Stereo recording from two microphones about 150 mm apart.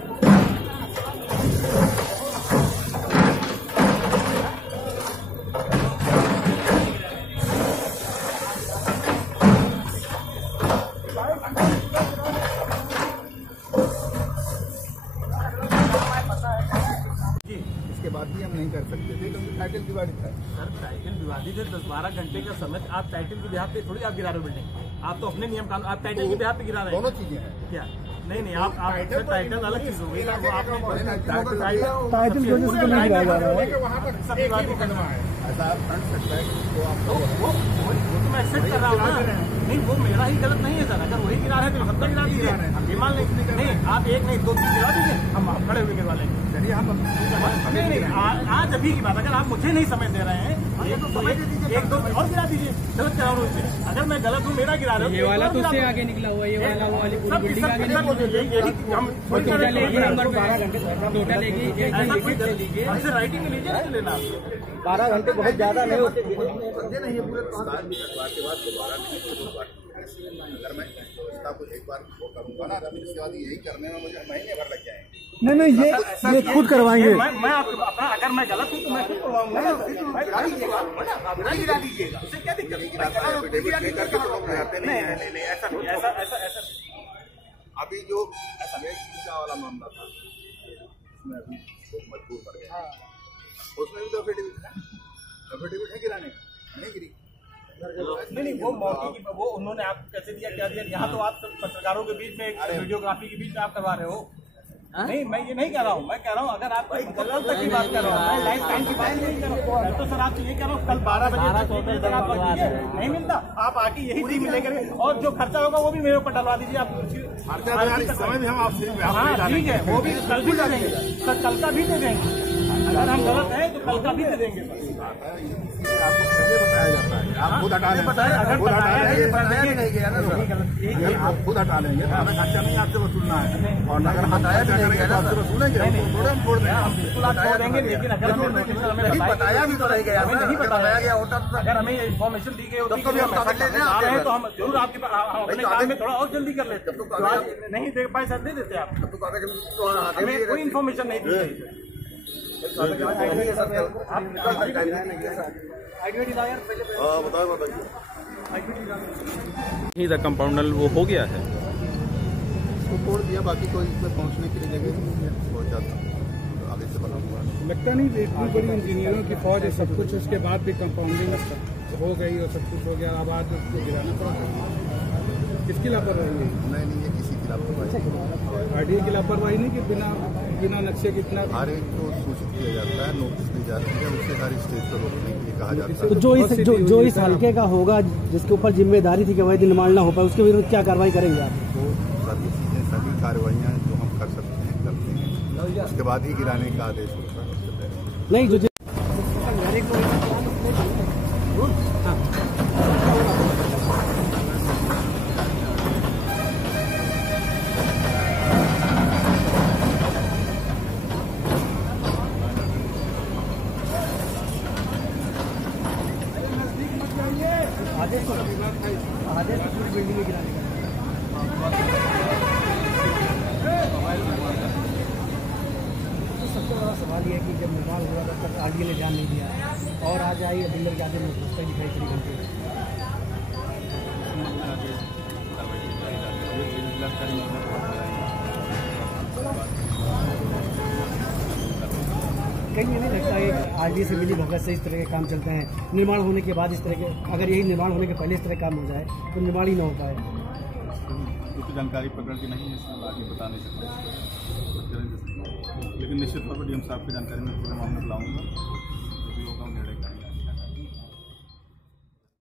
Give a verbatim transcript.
भी हम नहीं कर सकते थे क्योंकि टाइटल विवादित है। सर टाइटल विवादित है, दस बारह घंटे का समय आप टाइटल के बिहाफ पे थोड़ी आप गिरा रहे हो बिल्डिंग, आप तो अपने नियम कानून आप टाइटल के बिहाफ पे गिरा रहे हैं। दोनों चीजें हैं क्या? नहीं नहीं आप टाइटल अलग चीज हो गई, टाइटल की वजह से नहीं गिराया जा रहा है, वहाँ पर सब विवादित करना है ऐसा फ्रंट सकता है तो आप वो मैं एक्सेप्ट कर रहा हूँ ना, नहीं वो मेरा ही गलत नहीं है सर, अगर वही गिरा है तो सबका गिरा दीजिए, मान नहीं आप एक नहीं दो तीन गिरा दीजिए, हम खड़े हुए गिरवा लेंगे। चलिए हम नहीं नहीं आज अभी की बात, अगर आप मुझे नहीं समझ दे रहे हैं एक तो समय दे दीजिए, एक दो और गिरा दीजिए, गलत करा रहा हूँ, अगर मैं गलत हूँ मेरा गिरा रहा हूँ, ये वाला तो उससे आगे निकला हुआ, ये वाला वो वाली पूरी बिल्डिंग आगे निकला हुआ, टोटल एक ही नंबर पे टोटल एक ही लीजिए, ऐसे राइटिंग में लीजिए लेना, बारह घंटे बहुत ज्यादा नहीं होते नहीं है पूरे के बाद दोबारा अगर मैं व्यवस्था को एक बार वो करूँगा ना अभी इसके बाद यही करने में मुझे महीने भर लग जाएंगे। नहीं नहीं ये ये खुद करवाएंगे, मैं मैं आपको अपना अगर मैं गलत हूँ तो मैं खुद करवाऊंगा, गिरा दीजिएगा दीजिएगा उससे क्या दिक्कत है? नहीं नहीं नहीं ऐसा ऐसा ऐसा ऐसा अभी जो ऐसा वाला मामला था उसमें अभी लोग मजबूर कर गए, उसमें भी तो एफिडेविट है, एफिडेविट है गिराने का, नहीं गिरी नहीं नहीं वो मौके की वो उन्होंने आपको कैसे दिया क्या दिया, यहाँ तो आप पत्रकारों के बीच में वीडियोग्राफी के बीच में आप करवा रहे हो। आ? नहीं मैं ये नहीं कह रहा हूँ, मैं कह रहा हूँ अगर आप कल तक की बात कर रहा हूँ, लाइफ टाइम की बात नहीं कर रहा हूँ, तो सर आप ये कह रहा हूँ कल बारह बजे तक आप नहीं मिलता, आप आके यही चीज लेकर और जो खर्चा होगा वो भी मेरे ऊपर डलवा दीजिए आप, समय भी हम आपसे हाँ ठीक है वो भी कल भी देंगे सर, कल का भी दे देंगे, अगर हम गलत है तो कल का भी दे देंगे। आपको पहले बताया जाता है, आप खुद हटा लेंगे, आप खुद हटा लेंगे, हमें खर्चा नहीं आपसे वसूलना है, और अगर हटाया जाएगा तो आपसे वसूलेंगे, थोड़े हम छोड़ देंगे, हम बिल्कुल आप छोड़ेंगे, लेकिन अगर हमें बताया भी तो नहीं गया, हमें नहीं बताया गया होता, अगर हमें इन्फॉर्मेशन दी गई होती तो हम जरूर आपके अपने काम में थोड़ा और जल्दी कर लेते, नहीं दे पाए सर दे देते आप, हमें कोई इन्फॉर्मेशन नहीं दी गई। इधर कंपाउंडल वो हो गया है, उसको तोड़ दिया, बाकी कोई इसमें पहुंचने के लिए जगह बहुत ज्यादा आगे से बना हुआ है। लगता नहीं इतनी बड़ी इंजीनियरों की फौज है, सब कुछ उसके बाद भी कंपाउंडिंग हो गई और सब कुछ हो गया, अब आज उसको गिराना पड़ा, किसकी लापरवाही है? नहीं नहीं ये किसी की लापरवाही, आरडीए की लापरवाही नहीं कि बिना बिना नक्शे कितना हर एक को सूचित किया जाता है, नोटिस दी जाती है, उससे हर स्टेज पर रोकने के लिए कहा जाता है। तो जो इस जो, जो इस हल्के का होगा जिसके ऊपर जिम्मेदारी थी कि अवैध निर्माण न हो पाए, उसके विरुद्ध क्या कार्रवाई करेंगे आप? तो सभी चीजें सभी कार्रवाइयाँ जो हम कर सकते हैं करते हैं, उसके बाद ही गिराने का आदेश होता है। नहीं जो आदेश को आदेश पूरी बिल्डिंग में गिराने का सबसे बड़ा सवाल ये है कि जब निर्माण हुआ तब तक आरडीए ने ध्यान नहीं दिया और आज आई बिल्डर के आगे में घुसता दिखाई पड़ी घंटे कहीं नहीं लगता है आरडीए से मिली भगत से इस तरह के काम चलते हैं, निर्माण होने के बाद इस तरह के, अगर यही निर्माण होने के पहले इस तरह काम हो जाए तो निर्माण ही न हो पाए। तो जानकारी पकड़ के नहीं है, इसमें आगे बता नहीं सकते, लेकिन निश्चित तौर पर डी एम साहब की जानकारी में पूरे मामले लाऊंगा, जो भी होगा निर्णय करेंगे।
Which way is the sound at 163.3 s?
Centre (ahead or behind).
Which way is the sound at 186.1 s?
45° left (ahead or behind).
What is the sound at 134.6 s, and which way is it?
Speech, 25° right (ahead or behind).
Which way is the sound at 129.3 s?
Centre (ahead or behind).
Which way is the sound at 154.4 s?
20° right (ahead or behind).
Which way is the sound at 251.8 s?
5° right (ahead or behind).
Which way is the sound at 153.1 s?
40° right (ahead or behind).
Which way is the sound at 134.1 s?
10° right (ahead or behind).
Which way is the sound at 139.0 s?
15° right (ahead or behind).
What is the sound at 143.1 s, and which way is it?
Speech, centre (ahead or behind).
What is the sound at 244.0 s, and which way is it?
Speech, 70° right (ahead or behind).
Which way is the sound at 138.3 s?
25° right (ahead or behind).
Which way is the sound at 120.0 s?
Centre (ahead or behind).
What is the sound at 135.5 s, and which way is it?
Speech, 15° right (ahead or behind).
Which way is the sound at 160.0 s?
10° right (ahead or behind).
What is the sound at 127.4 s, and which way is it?
Speech, 20° right (ahead or behind).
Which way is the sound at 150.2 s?
Centre (ahead or behind).